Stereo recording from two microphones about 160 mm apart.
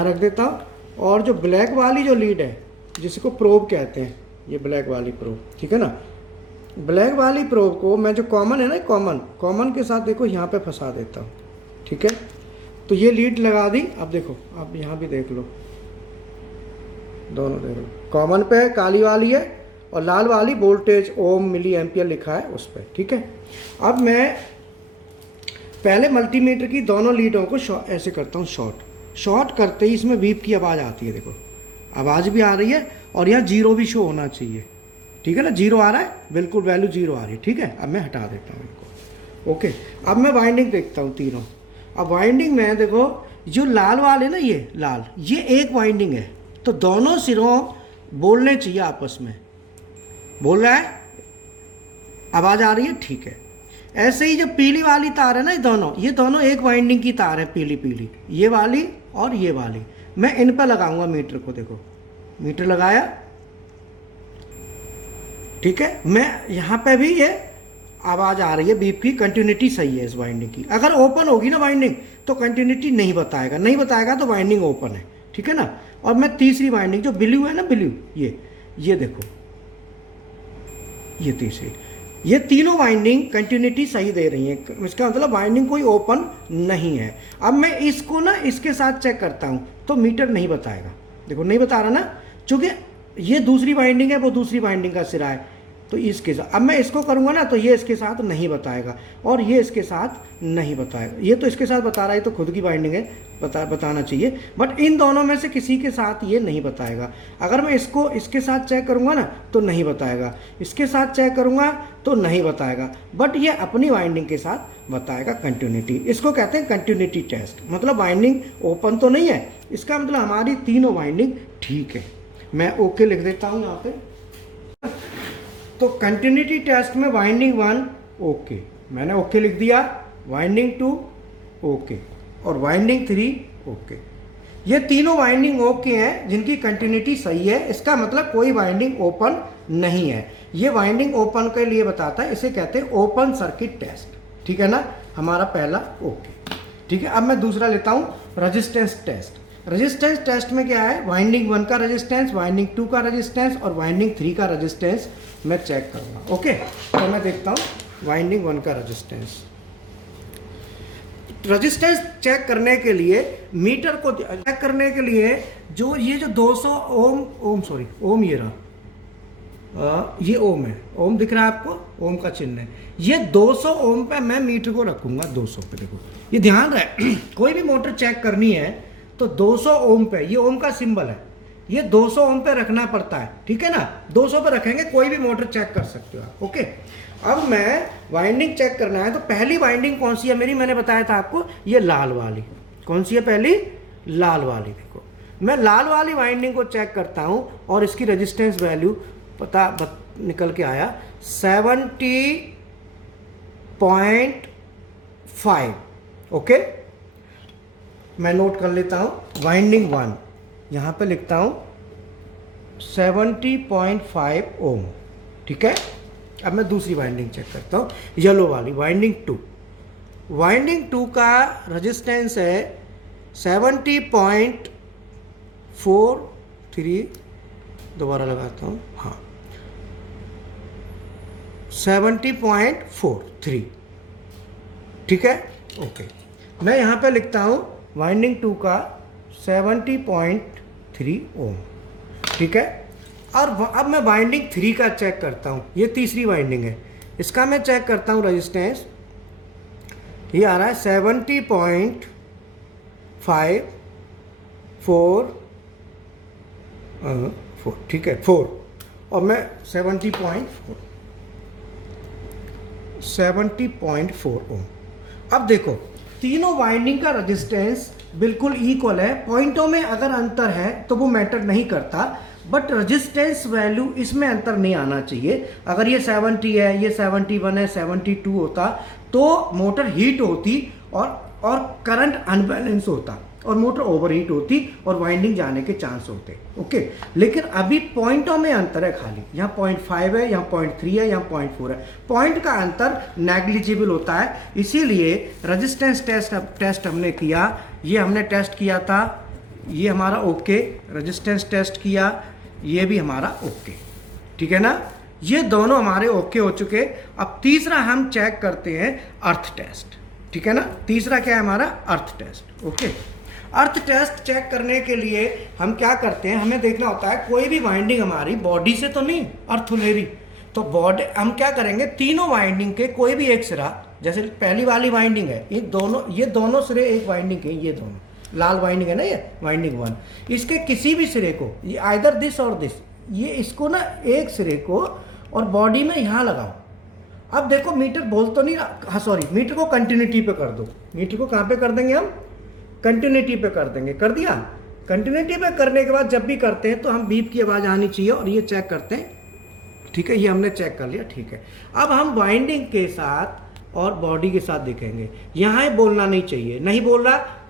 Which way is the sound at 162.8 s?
85° right.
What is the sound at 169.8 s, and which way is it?
A man's voice, 70° right (ahead or behind).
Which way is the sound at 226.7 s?
80° right.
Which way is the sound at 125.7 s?
60° right (ahead or behind).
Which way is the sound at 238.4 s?
50° right (ahead or behind).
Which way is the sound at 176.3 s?
50° right (ahead or behind).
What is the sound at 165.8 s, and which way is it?
Speech, 80° right.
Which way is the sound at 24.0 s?
40° right (ahead or behind).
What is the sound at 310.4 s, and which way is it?
A woman's voice, 5° right (ahead or behind).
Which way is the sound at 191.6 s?
55° right (ahead or behind).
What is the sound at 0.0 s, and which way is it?
Speech, 45° right (ahead or behind).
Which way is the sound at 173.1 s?
65° right (ahead or behind).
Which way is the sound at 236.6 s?
90° right.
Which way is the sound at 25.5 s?
50° right (ahead or behind).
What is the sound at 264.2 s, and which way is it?
Speech, 75° right (ahead or behind).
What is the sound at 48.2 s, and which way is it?
A woman's voice, 55° right (ahead or behind).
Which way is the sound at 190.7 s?
70° right (ahead or behind).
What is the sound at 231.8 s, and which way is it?
Speech, 85° right.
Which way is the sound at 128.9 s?
40° right (ahead or behind).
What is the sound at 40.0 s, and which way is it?
A man's voice, 55° right (ahead or behind).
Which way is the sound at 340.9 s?
40° right (ahead or behind).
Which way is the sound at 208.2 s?
90° right.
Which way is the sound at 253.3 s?
70° right (ahead or behind).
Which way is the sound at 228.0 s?
85° right.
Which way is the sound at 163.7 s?
50° right (ahead or behind).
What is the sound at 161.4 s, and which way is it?
A woman's voice, 55° right (ahead or behind).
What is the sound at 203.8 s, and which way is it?
Speech, 70° right (ahead or behind).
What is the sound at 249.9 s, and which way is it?
Speech, 70° right (ahead or behind).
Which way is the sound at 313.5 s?
25° right (ahead or behind).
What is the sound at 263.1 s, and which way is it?
Speech, 90° right.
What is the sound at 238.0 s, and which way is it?
A man's voice, 60° right (ahead or behind).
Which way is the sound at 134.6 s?
20° right (ahead or behind).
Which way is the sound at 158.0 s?
60° right (ahead or behind).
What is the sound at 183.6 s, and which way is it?
A woman's voice, 55° right (ahead or behind).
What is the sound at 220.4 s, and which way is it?
A woman's voice, 80° right.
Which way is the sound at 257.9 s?
65° right (ahead or behind).